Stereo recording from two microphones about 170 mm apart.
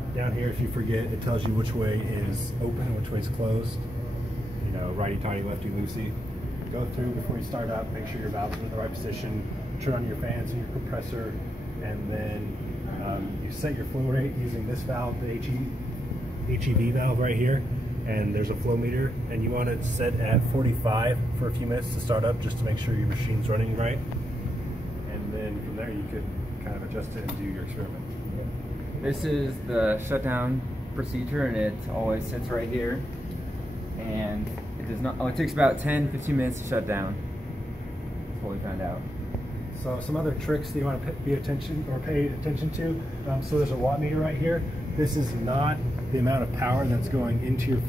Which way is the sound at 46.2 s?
15° right (ahead or behind).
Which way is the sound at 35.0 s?
5° left (ahead or behind).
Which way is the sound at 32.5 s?
10° left (ahead or behind).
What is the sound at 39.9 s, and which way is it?
Speech, centre (ahead or behind).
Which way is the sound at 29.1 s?
Centre (ahead or behind).